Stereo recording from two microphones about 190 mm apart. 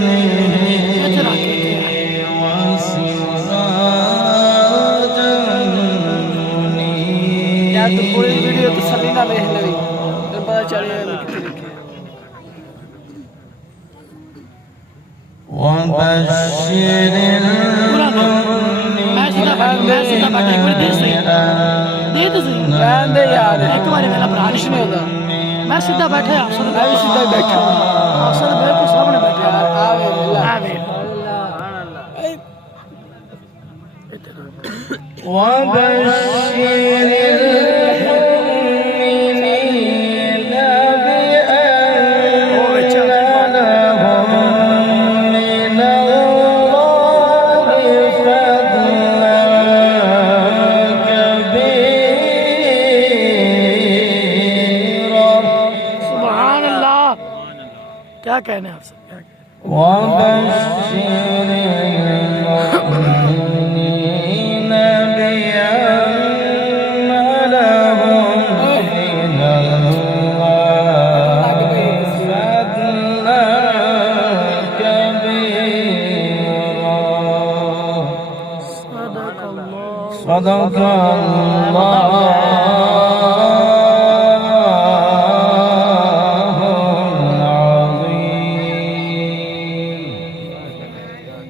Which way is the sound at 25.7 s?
20° right (ahead or behind).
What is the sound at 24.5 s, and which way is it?
A man's voice, 5° left (ahead or behind).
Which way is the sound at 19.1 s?
30° right (ahead or behind).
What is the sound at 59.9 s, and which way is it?
Mantra, 25° left (ahead or behind).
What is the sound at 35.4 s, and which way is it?
Speech, 20° left (ahead or behind).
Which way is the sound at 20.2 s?
30° right (ahead or behind).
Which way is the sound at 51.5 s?
20° left (ahead or behind).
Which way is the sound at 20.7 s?
10° left (ahead or behind).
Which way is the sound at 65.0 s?
15° left (ahead or behind).